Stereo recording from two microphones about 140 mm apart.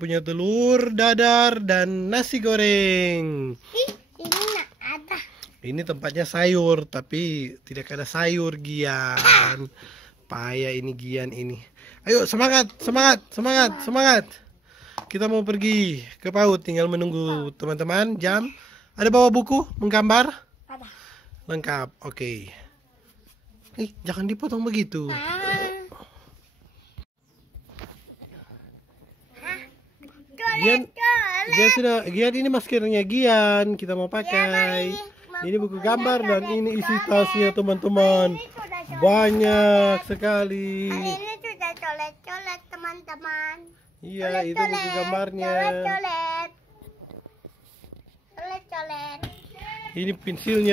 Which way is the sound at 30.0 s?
10° left (ahead or behind).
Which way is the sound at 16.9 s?
Centre (ahead or behind).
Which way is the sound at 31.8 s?
Centre (ahead or behind).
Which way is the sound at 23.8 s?
Centre (ahead or behind).